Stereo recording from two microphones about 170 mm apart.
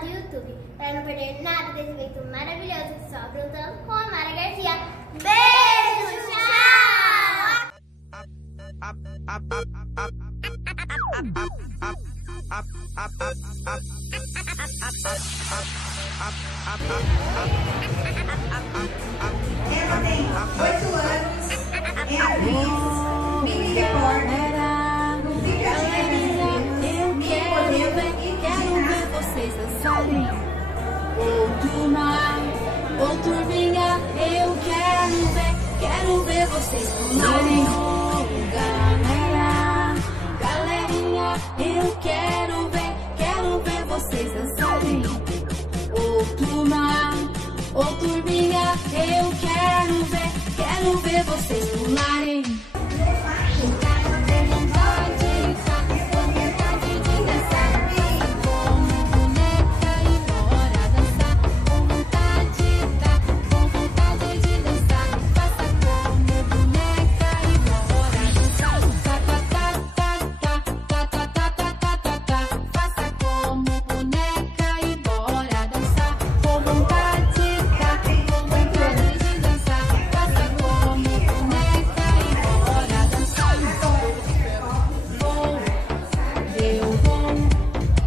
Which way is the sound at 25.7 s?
Centre (ahead or behind).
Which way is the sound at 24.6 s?
Centre (ahead or behind).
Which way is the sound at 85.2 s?
Centre (ahead or behind).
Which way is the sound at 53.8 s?
Centre (ahead or behind).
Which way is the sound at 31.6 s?
Centre (ahead or behind).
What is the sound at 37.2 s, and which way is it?
Music, centre (ahead or behind).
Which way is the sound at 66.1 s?
Centre (ahead or behind).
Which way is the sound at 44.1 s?
Centre (ahead or behind).